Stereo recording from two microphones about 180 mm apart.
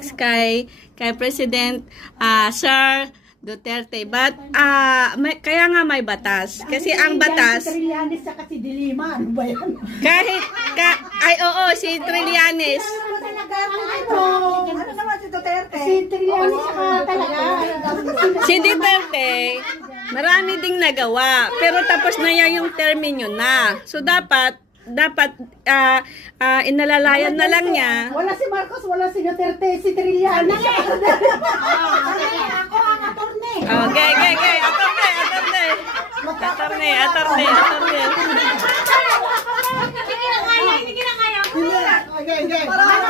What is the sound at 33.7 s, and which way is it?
A woman's voice, 5° left (ahead or behind).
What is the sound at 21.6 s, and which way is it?
A woman's voice, 5° right (ahead or behind).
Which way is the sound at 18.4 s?
35° left (ahead or behind).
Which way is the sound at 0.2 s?
Centre (ahead or behind).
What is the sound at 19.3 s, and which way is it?
Speech, centre (ahead or behind).